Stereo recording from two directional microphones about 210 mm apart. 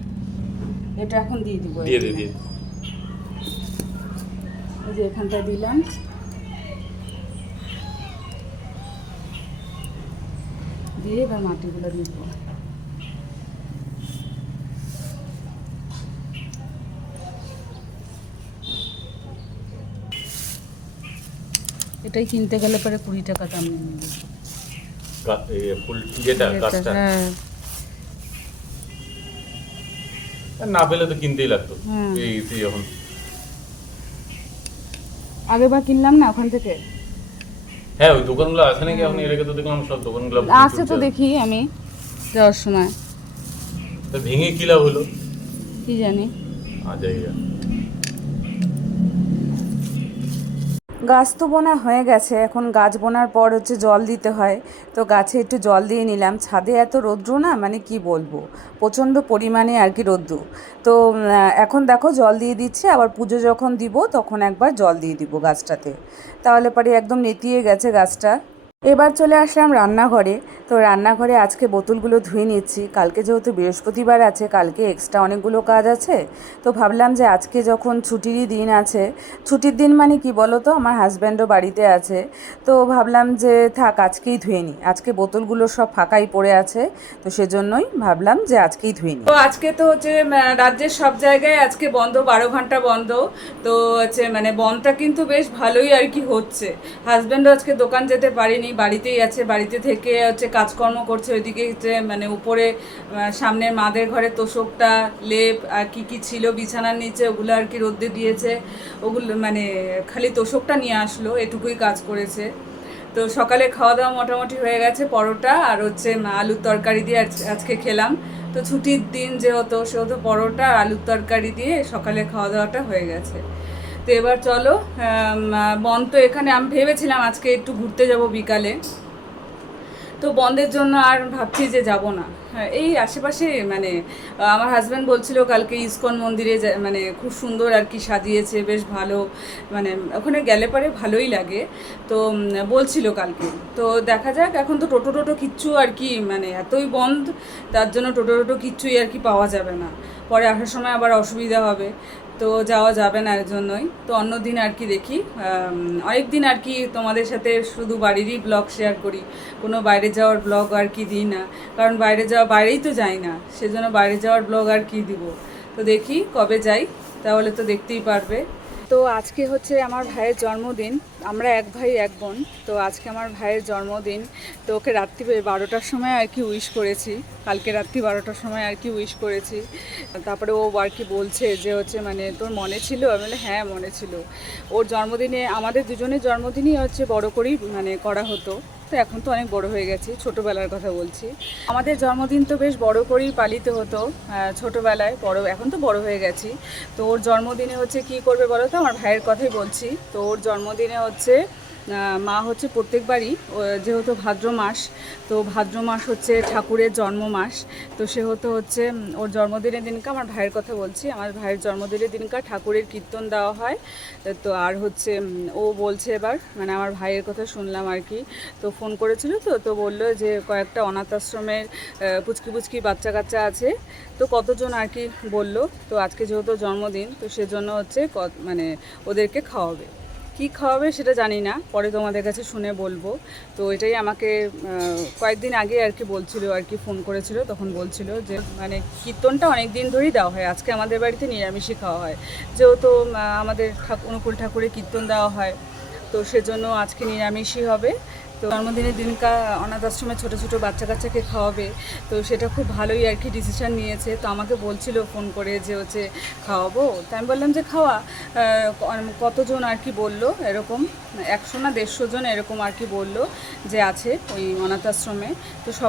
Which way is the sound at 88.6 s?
15° right (ahead or behind).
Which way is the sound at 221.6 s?
Centre (ahead or behind).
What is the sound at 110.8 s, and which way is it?
Speech, centre (ahead or behind).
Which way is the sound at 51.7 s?
15° right (ahead or behind).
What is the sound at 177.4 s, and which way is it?
Speech, centre (ahead or behind).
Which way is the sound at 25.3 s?
5° left (ahead or behind).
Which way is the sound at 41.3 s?
35° left (ahead or behind).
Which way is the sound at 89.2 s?
Centre (ahead or behind).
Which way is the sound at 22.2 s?
55° left (ahead or behind).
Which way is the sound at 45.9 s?
45° left (ahead or behind).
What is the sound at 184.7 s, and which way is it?
Speech, centre (ahead or behind).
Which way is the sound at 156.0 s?
Centre (ahead or behind).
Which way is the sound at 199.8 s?
Centre (ahead or behind).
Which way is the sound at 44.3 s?
Centre (ahead or behind).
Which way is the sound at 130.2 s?
Centre (ahead or behind).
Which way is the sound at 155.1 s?
Centre (ahead or behind).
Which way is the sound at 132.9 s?
Centre (ahead or behind).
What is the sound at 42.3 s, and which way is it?
Speech, 50° left (ahead or behind).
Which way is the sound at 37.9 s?
Centre (ahead or behind).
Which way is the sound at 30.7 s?
Centre (ahead or behind).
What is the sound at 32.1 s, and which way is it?
A man's voice, centre (ahead or behind).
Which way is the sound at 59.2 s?
15° right (ahead or behind).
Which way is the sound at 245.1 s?
Centre (ahead or behind).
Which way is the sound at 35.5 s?
40° left (ahead or behind).